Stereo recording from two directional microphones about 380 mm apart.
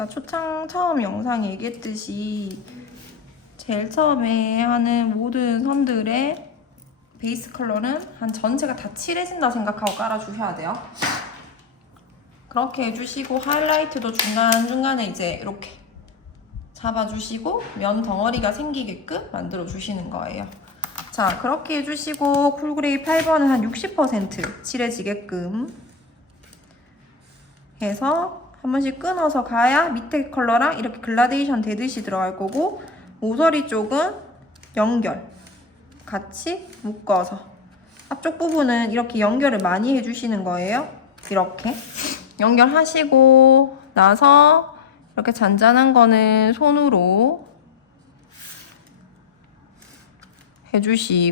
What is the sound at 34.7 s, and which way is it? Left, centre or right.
Speech, centre.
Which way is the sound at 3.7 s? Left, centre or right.
Centre.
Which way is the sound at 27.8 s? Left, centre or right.
Centre.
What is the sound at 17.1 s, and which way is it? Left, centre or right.
A woman's voice, centre.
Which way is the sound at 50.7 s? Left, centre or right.
Left.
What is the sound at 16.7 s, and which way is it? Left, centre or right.
Speech, centre.